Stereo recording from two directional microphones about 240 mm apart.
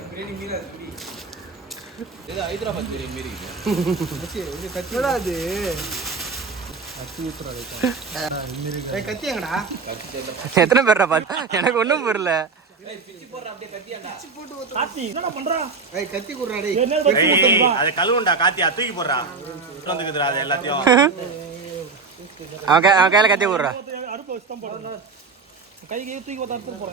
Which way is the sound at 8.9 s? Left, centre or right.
Centre.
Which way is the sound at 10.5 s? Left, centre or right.
Centre.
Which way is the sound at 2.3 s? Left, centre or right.
Centre.